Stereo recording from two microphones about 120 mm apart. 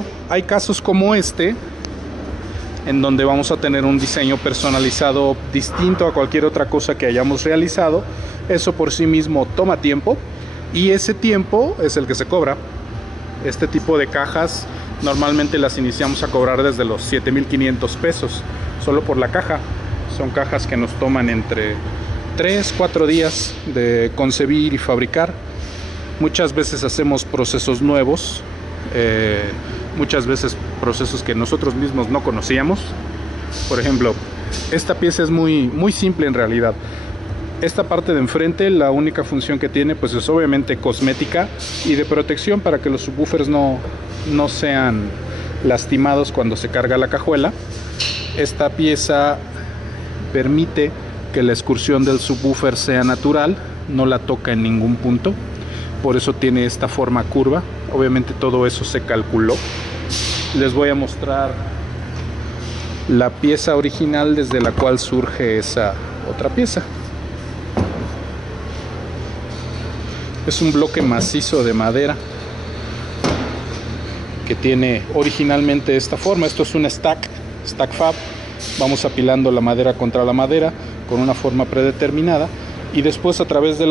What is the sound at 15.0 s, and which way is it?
A man's voice, 25° right (ahead or behind).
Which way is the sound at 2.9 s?
10° left (ahead or behind).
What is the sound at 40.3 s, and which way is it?
Speech, 25° right (ahead or behind).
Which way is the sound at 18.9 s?
Centre (ahead or behind).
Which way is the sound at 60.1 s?
5° left (ahead or behind).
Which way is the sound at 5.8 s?
25° right (ahead or behind).